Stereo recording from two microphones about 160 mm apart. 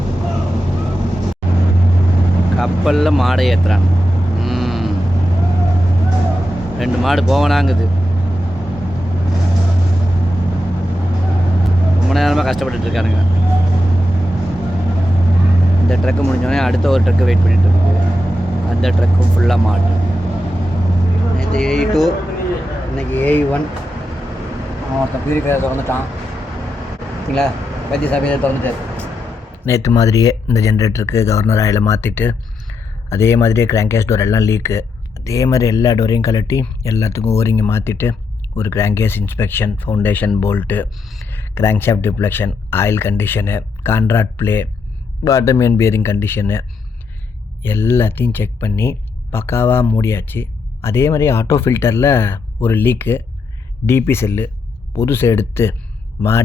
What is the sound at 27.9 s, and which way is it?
Speech, 10° left (ahead or behind).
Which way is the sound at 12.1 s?
Centre (ahead or behind).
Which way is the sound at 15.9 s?
5° left (ahead or behind).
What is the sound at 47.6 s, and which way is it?
A man's voice, 15° left (ahead or behind).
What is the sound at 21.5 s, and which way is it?
Speech, 5° left (ahead or behind).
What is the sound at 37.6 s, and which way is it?
Speech, 15° left (ahead or behind).